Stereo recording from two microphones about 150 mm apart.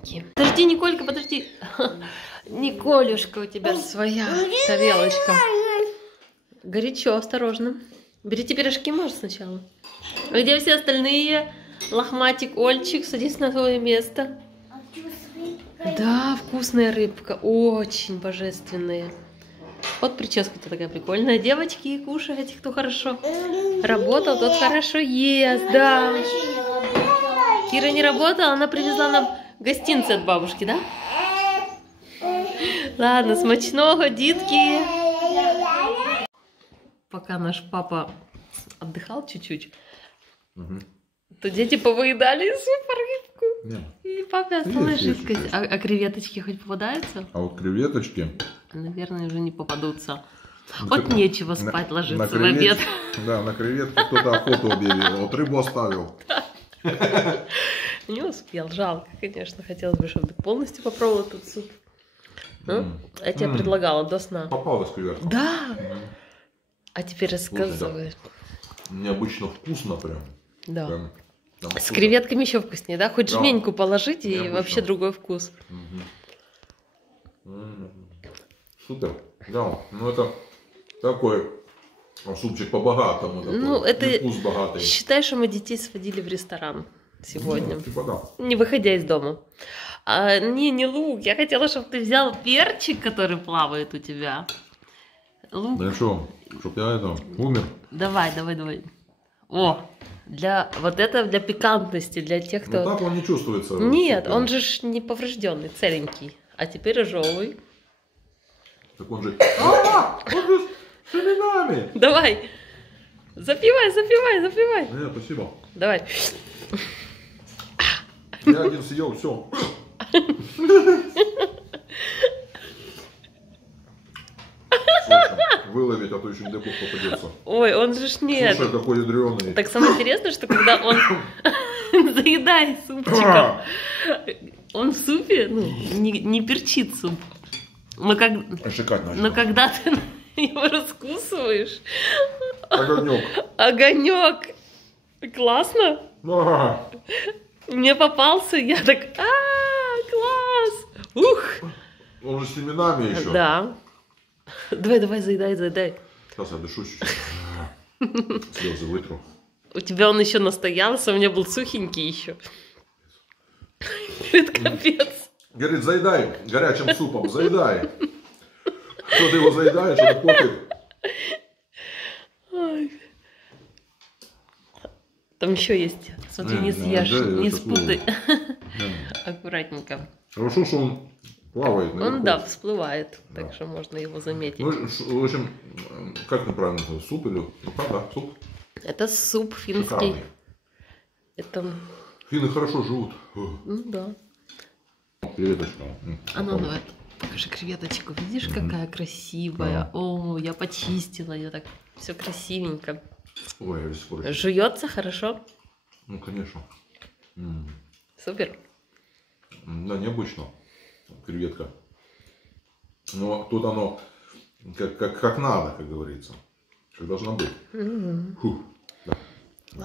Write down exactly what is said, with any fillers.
Подожди, Николька, подожди. Николюшка, у тебя своя тарелочка. Горячо, осторожно. Берите пирожки, может, сначала. А где все остальные? Лохматик, Ольчик, садись на свое место. Да, вкусная рыбка, очень божественная. Вот прическа-то такая прикольная. Девочки, кушайте, кто хорошо работал, тот хорошо ест, да. Кира не работала, она привезла нам гостинцы от бабушки, да? Ладно, смачного, детки. Пока наш папа отдыхал чуть-чуть, угу. то дети повыедали супер рыбку. Да. И папе осталась жидкость. А, а креветочки хоть попадаются? А вот креветочки... Наверное, уже не попадутся. На, вот на, нечего спать на, ложиться на кревет... в обед. Да, на креветку кто-то охоту объявил, вот рыбу оставил. Не успел, жалко, конечно. Хотелось бы, чтобы ты полностью попробовал этот суп. Я тебе предлагала до сна. Попалась креветка. Да. А теперь рассказывай. Необычно вкусно прям. Да. Прям, прям с креветками еще вкуснее, да? Хоть да. жменьку положить, необычно. И вообще другой вкус. Угу. Супер. Да, ну это такой супчик по-богатому. Ну, это вкус богатый. Считай, что мы детей сводили в ресторан сегодня. Ну, типа да. Не выходя из дома. А, не, не лук. Я хотела, чтобы ты взял перчик, который плавает у тебя. Лук. Да что? Чтоб я это умер. Давай, давай, давай. О, для вот это для пикантности, для тех, кто. Ну так он не чувствуется. Нет, он же не поврежденный, целенький. А теперь ржовый. Так он же. А, он же с семенами. Давай. Запивай, запивай, запивай. Нет, спасибо. Давай. Я один съел, все. Выловить, а то еще не дай бог попадется. Ой, он же ж нет. Слушай, какой ядреный. Так самое интересное, что когда он заедает супчиком, он в супе ну, не, не перчит суп. Но, как... Но когда ты его раскусываешь... Огонек. Огонек. Классно? Ага. Мне попался, я так... А, класс! Ух! Он же с семенами еще. Да. Давай, давай, заедай, заедай. Сейчас я дышу чуть-чуть. Слезы вытру. У тебя он еще настоялся, у меня был сухенький еще. Говорит, капец. Говорит, заедай горячим супом, заедай. Что ты его заедаешь, это пофиг. Там еще есть. Смотри, не, не съешь, да, не спутай. Да. Аккуратненько. Хорошо, что он плавает. Он, он да, всплывает, да. Так что можно его заметить. Ну, в общем, как это правильно называется? Суп или... Ну, да, суп. Это суп финский. Это... Финны хорошо живут. Ну да. Креветочка. А ну давай, покажи креветочку. Видишь, угу. Какая красивая. Да. О, я почистила ее так. Все красивенько. Ой, я весь спорю. Жуется хорошо? Ну, конечно. М-м. Супер. Да, необычно. Креветка. Но тут оно как, как, как надо, как говорится. Как должно быть. Mm-hmm. Фух.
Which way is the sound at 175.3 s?
5° left (ahead or behind).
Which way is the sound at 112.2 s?
5° left (ahead or behind).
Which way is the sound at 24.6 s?
5° left (ahead or behind).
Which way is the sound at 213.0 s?
15° left (ahead or behind).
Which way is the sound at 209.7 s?
10° left (ahead or behind).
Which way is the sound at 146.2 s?
15° left (ahead or behind).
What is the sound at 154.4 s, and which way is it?
Speech, 5° left (ahead or behind).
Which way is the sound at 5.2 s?
55° left (ahead or behind).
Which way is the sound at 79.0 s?
10° left (ahead or behind).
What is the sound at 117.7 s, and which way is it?
Throat clearing, 5° left (ahead or behind).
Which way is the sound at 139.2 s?
10° left (ahead or behind).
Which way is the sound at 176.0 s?
15° left (ahead or behind).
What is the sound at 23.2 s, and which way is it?
Speech, 45° left (ahead or behind).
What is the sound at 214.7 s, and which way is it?
Speech, 15° left (ahead or behind).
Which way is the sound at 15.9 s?
5° right (ahead or behind).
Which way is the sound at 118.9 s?
15° left (ahead or behind).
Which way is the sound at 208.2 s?
5° left (ahead or behind).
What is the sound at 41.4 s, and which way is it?
A woman's voice, 5° left (ahead or behind).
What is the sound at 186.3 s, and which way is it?
Speech, 10° left (ahead or behind).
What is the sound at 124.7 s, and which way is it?
Chuckle, 5° left (ahead or behind).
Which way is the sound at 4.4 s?
50° left (ahead or behind).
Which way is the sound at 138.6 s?
35° left (ahead or behind).